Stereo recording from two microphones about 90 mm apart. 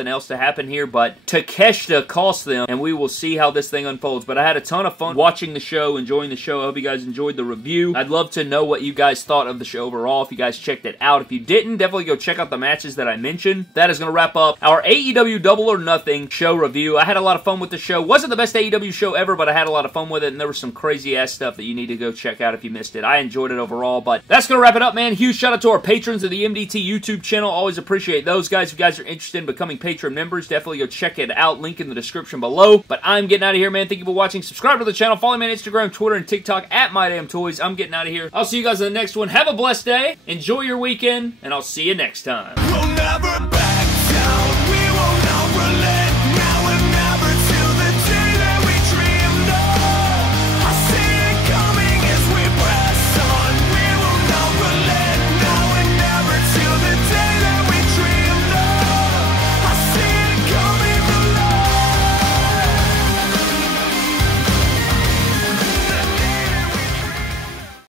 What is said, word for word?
else to happen here, but Takeshita cost them, and we will see how this thing unfolds. But I had a ton of fun watching the show, enjoying the show. I hope you guys enjoyed the review. I'd love to know what you guys thought of the show overall, if you guys checked it out. If you didn't, definitely go check out the matches that I mentioned. That is going to wrap up our A E W Double or Nothing show review. I had a lot of fun with the show. Wasn't the best A E W show ever, but I had a lot of fun with it, and there was some crazy-ass stuff that you need to go check out if you missed it. I enjoyed it overall, but that's going to wrap it up, man. Huge shout out to our patrons of the M D T YouTube channel. Always appreciate those guys. If you guys are interested in becoming Patreon members, definitely go check it out. Link in the description below. But I'm getting out of here, man. Thank you for watching. Subscribe to the channel. Follow me on Instagram, Twitter, and TikTok at MyDamnToys. I'm getting out of here. I'll see you guys in the next one. Have a blessed day. Enjoy your weekend, and I'll see you next time. We'll never back down.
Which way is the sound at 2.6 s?
30° left (ahead or behind).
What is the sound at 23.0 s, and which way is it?
Speech, 15° left (ahead or behind).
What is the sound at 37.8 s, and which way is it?
A man's voice, 5° left (ahead or behind).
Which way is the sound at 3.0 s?
15° left (ahead or behind).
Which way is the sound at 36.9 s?
20° left (ahead or behind).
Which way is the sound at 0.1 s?
15° left (ahead or behind).